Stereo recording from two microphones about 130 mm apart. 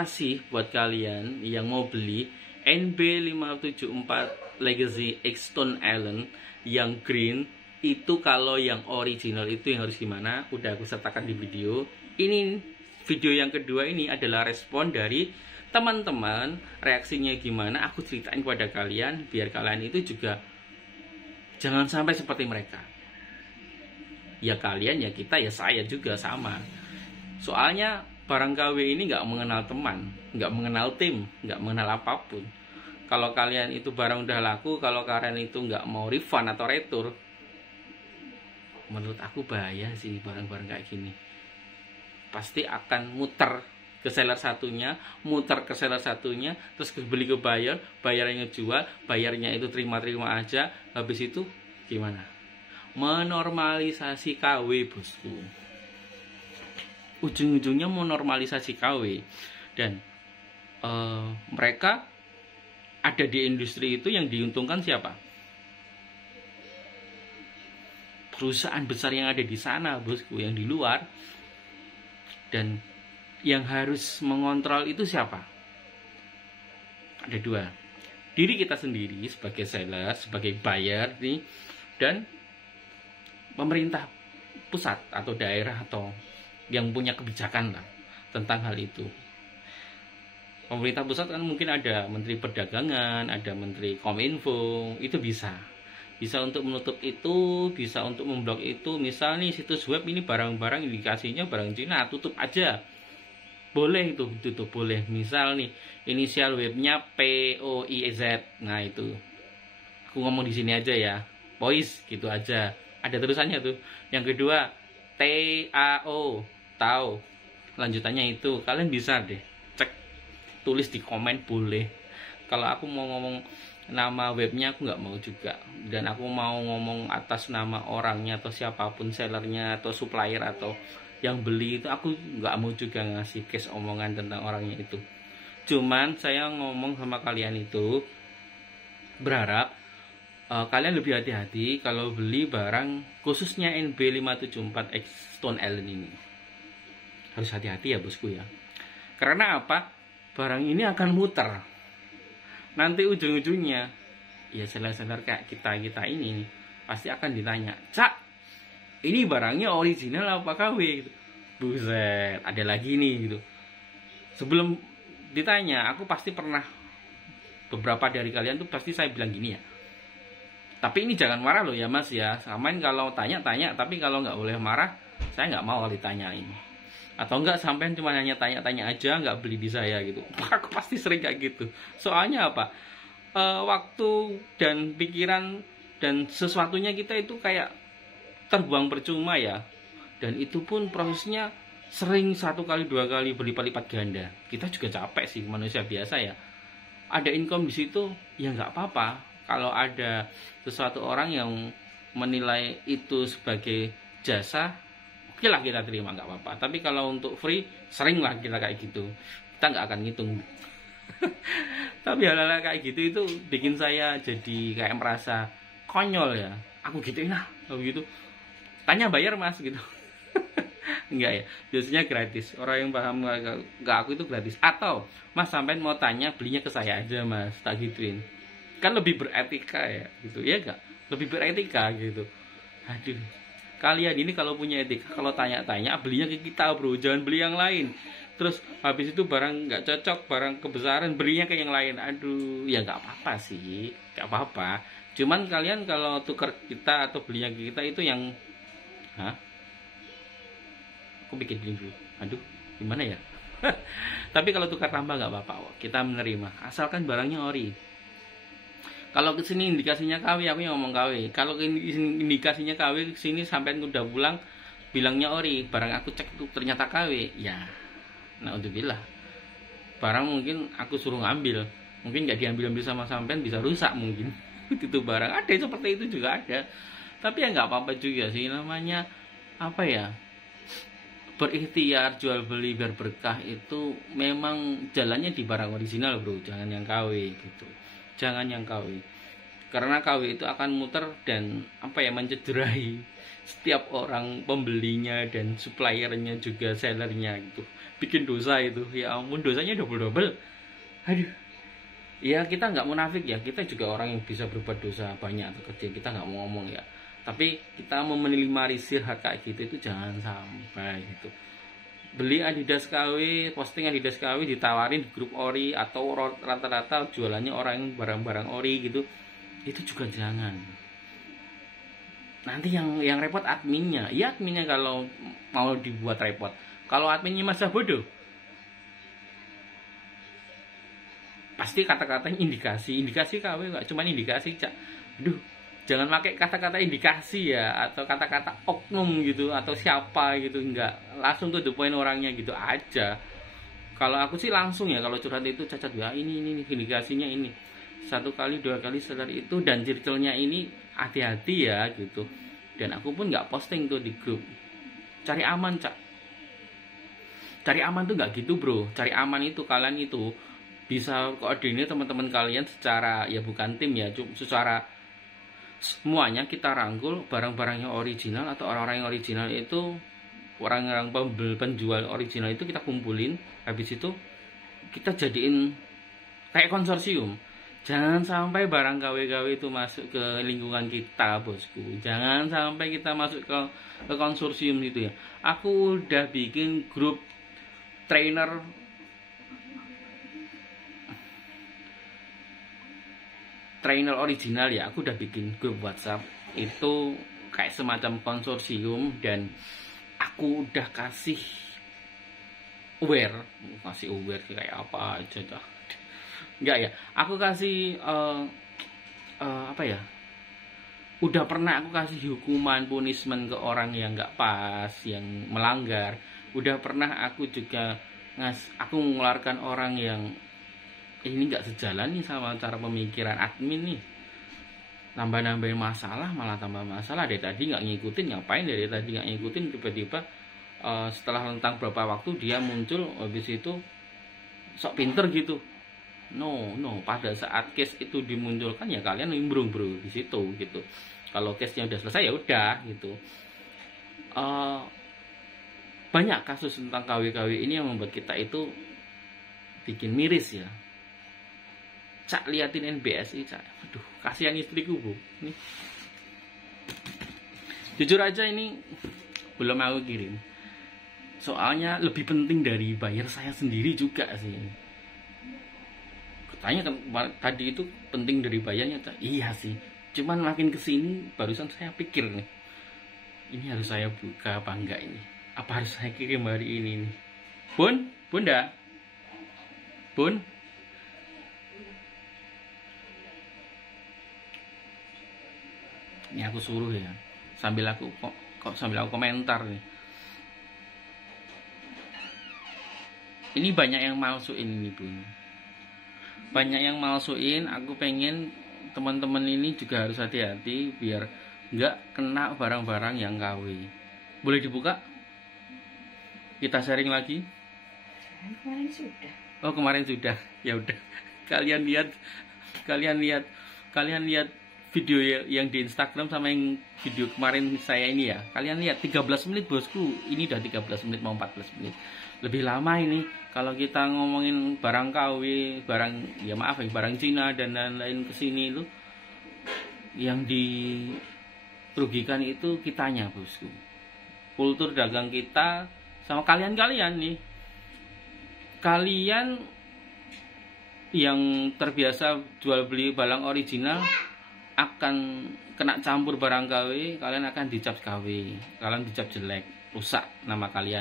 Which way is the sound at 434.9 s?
10° right (ahead or behind).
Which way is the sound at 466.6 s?
15° right (ahead or behind).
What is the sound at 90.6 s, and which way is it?
Speech, centre (ahead or behind).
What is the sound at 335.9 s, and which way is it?
Speech, 20° right (ahead or behind).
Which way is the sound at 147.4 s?
5° right (ahead or behind).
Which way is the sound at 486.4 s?
15° right (ahead or behind).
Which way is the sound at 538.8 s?
10° right (ahead or behind).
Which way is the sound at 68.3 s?
10° right (ahead or behind).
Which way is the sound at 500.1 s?
Centre (ahead or behind).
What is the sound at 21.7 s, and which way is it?
Speech, 15° right (ahead or behind).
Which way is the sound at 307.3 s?
15° right (ahead or behind).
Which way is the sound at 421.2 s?
15° right (ahead or behind).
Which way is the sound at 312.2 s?
15° right (ahead or behind).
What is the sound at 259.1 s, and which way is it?
A man's voice, 10° right (ahead or behind).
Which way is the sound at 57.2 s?
10° right (ahead or behind).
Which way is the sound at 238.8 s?
Centre (ahead or behind).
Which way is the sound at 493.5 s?
10° right (ahead or behind).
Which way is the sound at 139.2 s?
5° right (ahead or behind).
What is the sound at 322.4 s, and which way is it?
A man's voice, 15° right (ahead or behind).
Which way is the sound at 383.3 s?
15° right (ahead or behind).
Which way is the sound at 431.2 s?
10° right (ahead or behind).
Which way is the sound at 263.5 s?
5° right (ahead or behind).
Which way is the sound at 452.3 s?
5° right (ahead or behind).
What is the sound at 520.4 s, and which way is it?
A man's voice, 5° right (ahead or behind).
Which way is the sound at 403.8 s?
15° right (ahead or behind).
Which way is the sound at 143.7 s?
10° right (ahead or behind).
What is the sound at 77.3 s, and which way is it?
Speech, centre (ahead or behind).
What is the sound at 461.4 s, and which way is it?
Speech, 15° right (ahead or behind).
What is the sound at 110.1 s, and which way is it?
A man's voice, 10° right (ahead or behind).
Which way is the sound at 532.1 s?
15° right (ahead or behind).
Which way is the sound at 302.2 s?
10° right (ahead or behind).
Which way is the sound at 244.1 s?
10° right (ahead or behind).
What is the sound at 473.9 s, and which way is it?
Speech, 10° right (ahead or behind).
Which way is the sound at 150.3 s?
15° right (ahead or behind).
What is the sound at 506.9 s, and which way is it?
Speech, 5° right (ahead or behind).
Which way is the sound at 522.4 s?
Centre (ahead or behind).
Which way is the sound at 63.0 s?
5° right (ahead or behind).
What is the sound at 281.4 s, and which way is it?
Speech, 10° right (ahead or behind).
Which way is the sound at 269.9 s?
5° right (ahead or behind).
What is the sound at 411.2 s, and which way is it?
Speech, 15° right (ahead or behind).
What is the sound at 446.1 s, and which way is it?
Speech, 10° right (ahead or behind).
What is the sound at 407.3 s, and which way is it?
Speech, 15° right (ahead or behind).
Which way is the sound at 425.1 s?
10° right (ahead or behind).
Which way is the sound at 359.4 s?
15° right (ahead or behind).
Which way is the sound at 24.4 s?
15° right (ahead or behind).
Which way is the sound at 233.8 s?
10° right (ahead or behind).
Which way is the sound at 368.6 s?
10° right (ahead or behind).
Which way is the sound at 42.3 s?
10° right (ahead or behind).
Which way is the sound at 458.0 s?
10° right (ahead or behind).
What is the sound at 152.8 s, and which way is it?
Speech, 15° right (ahead or behind).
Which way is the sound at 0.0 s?
15° right (ahead or behind).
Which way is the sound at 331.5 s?
15° right (ahead or behind).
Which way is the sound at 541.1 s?
10° right (ahead or behind).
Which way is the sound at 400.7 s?
10° right (ahead or behind).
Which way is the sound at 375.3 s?
15° right (ahead or behind).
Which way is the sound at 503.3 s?
5° right (ahead or behind).